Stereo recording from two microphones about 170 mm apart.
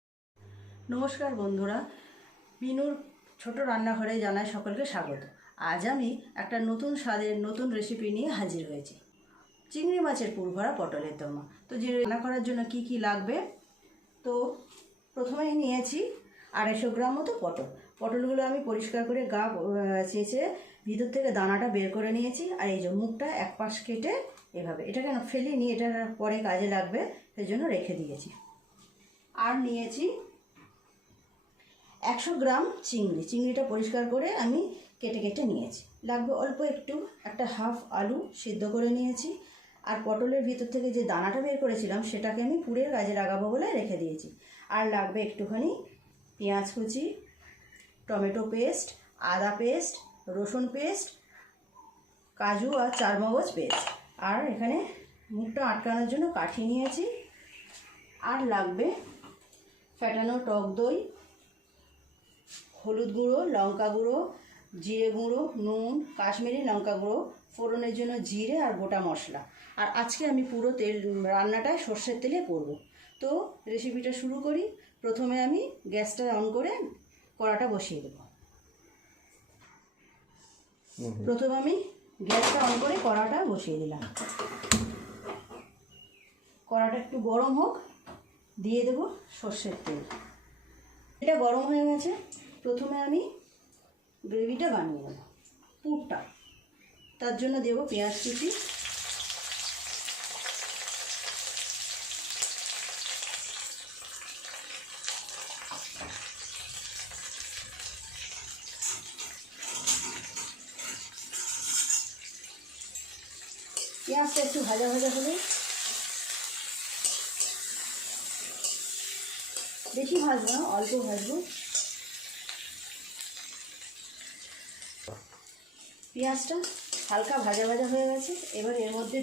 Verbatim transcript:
नमस्कार बंधुरा, बिनुर छोटो रान्नाघरे जानाई सकलके स्वागत। आज आमी एक नतून स्वादेर नतून रेसिपि निये हाजिर हयेछि, चिंगड़ी माछेर पुरभरा पटलेर दोरमा। तो जे रान्ना करार जोन्नो कि कि लागबे, तो प्रथमेई नियेछि आढ़ाइशो ग्राम मतो पटल। पटलगुलो आमी परिष्कार करे गा चेचे भितर थेके दानाटा बेर करे नियेछि। आर एई जे मुखटा एक पाश केटे एभाবে, एटाके फेलिনি, এটা পরে কাজে লাগবে সেজন্য রেখে দিয়েছি। আর নিয়েছি একশো গ্রাম চিংড়ি। চিংড়িটা পরিষ্কার করে আমি কেটে কেটে নিয়েছি। লাগবে অল্প একটু, একটা হাফ আলু সিদ্ধ করে নিয়েছি। আর পটলের ভিতর থেকে যে দানাটা বের করেছিলাম সেটাকে আমি পুরের কাজে লাগাবো বলে রেখে দিয়েছি। আর লাগবে একটুখানি পেঁয়াজ কুচি, টমেটো পেস্ট, আদা পেস্ট, রসুন পেস্ট, কাজু আর চারমগজ পেস্ট। আর এখানে মুখটা আটকানোর জন্য কাঠি নিয়েছি। আর লাগবে ফেটানো টক দই, হলুদ গুঁড়ো, লঙ্কা গুঁড়ো, জিরে গুঁড়ো, নুন, কাশ্মীরি লঙ্কা গুঁড়ো, ফোড়নের জন্য জিরে আর গোটা মশলা। আর আজকে আমি পুরো তেল রান্নাটা সর্ষের তেলে করব। তো রেসিপিটা শুরু করি। প্রথমে আমি গ্যাসটা অন করে কড়াটা বসিয়ে দেব। প্রথমে আমি গ্যাসটা অন করে কড়াটা বসিয়ে দিলাম। কড়াটা একটু গরম হোক, দিয়ে দেব সর্ষের তেল। এটা গরম হয়ে গেছে। প্রথমে আমি গ্রেভিটা বানিয়ে নেব, পুরটা। তার জন্য দেব পেঁয়াজ কুচি, পেঁয়াজটা একটু ভাজা ভাজা হলে, বেশি ভাজবো না, অল্প ভাজবো। পেঁয়াজটা হালকা ভাজা ভাজা হয়ে গেছে। এবার এর মধ্যে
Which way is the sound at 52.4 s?
10° right (ahead or behind).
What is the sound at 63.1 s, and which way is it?
Speech, 55° right (ahead or behind).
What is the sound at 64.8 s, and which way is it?
Speech, 55° right (ahead or behind).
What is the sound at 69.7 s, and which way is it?
Speech, 65° right (ahead or behind).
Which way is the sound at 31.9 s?
25° right (ahead or behind).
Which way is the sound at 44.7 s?
15° right (ahead or behind).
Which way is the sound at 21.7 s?
10° right (ahead or behind).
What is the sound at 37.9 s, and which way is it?
Speech, 20° right (ahead or behind).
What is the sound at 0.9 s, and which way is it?
Speech, 5° left (ahead or behind).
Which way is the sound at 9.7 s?
Centre (ahead or behind).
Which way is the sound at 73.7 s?
55° right (ahead or behind).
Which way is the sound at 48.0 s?
15° right (ahead or behind).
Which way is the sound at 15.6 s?
10° right (ahead or behind).